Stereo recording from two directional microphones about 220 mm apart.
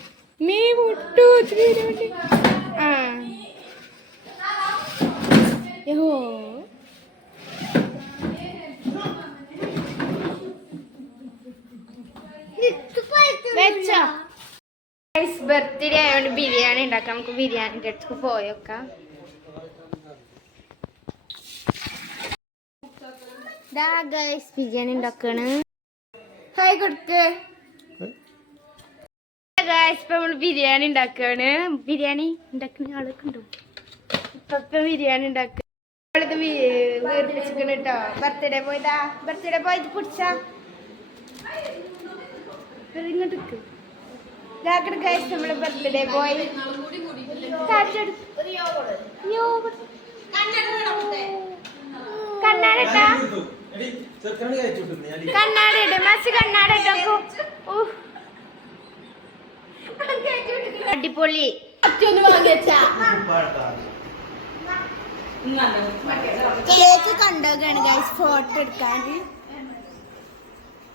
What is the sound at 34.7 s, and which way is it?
Speech, 5° left (ahead or behind).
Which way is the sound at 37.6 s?
5° right (ahead or behind).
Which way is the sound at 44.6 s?
Centre (ahead or behind).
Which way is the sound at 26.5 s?
20° right (ahead or behind).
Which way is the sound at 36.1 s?
5° right (ahead or behind).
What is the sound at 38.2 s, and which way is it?
Speech, 10° left (ahead or behind).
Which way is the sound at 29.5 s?
Centre (ahead or behind).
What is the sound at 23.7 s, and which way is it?
Child singing, 20° left (ahead or behind).